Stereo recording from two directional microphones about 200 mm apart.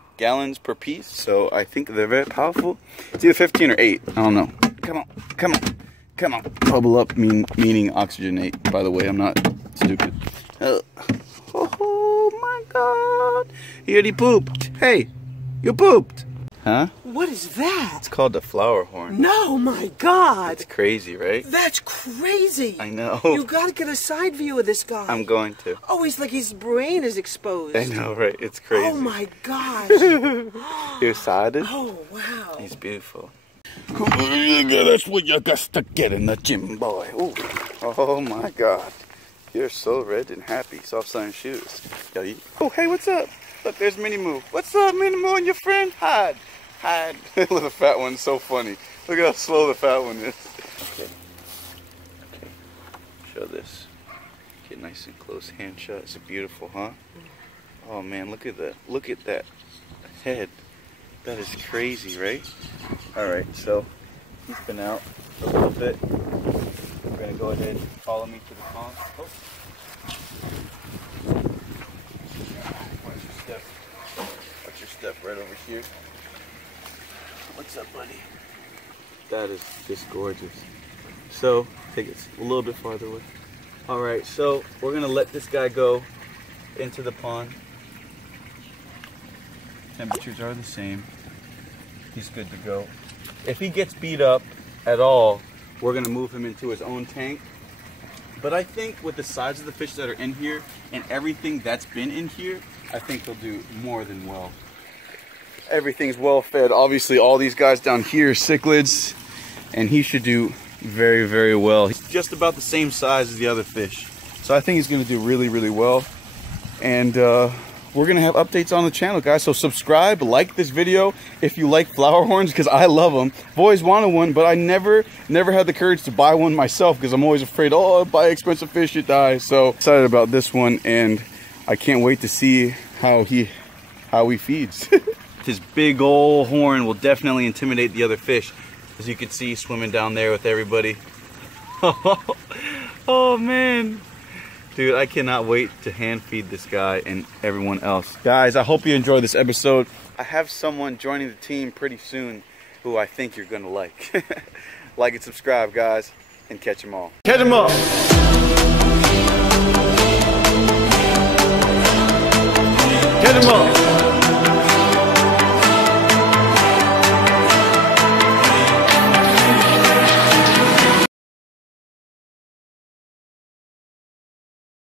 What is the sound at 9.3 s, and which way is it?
Speech, 40° right (ahead or behind).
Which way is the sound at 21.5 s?
70° left (ahead or behind).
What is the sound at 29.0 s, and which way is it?
Speech, 65° left (ahead or behind).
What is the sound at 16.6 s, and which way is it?
Speech, 25° left (ahead or behind).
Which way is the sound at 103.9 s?
5° left (ahead or behind).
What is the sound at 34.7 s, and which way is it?
Speech, 35° left (ahead or behind).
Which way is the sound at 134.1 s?
5° left (ahead or behind).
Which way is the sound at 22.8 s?
5° left (ahead or behind).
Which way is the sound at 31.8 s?
60° left (ahead or behind).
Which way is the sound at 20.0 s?
Centre (ahead or behind).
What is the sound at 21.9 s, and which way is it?
Speech, 70° left (ahead or behind).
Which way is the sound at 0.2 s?
Centre (ahead or behind).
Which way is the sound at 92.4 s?
10° right (ahead or behind).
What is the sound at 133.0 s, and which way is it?
Speech, 30° left (ahead or behind).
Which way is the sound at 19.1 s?
75° left (ahead or behind).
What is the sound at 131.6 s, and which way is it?
Speech, 10° left (ahead or behind).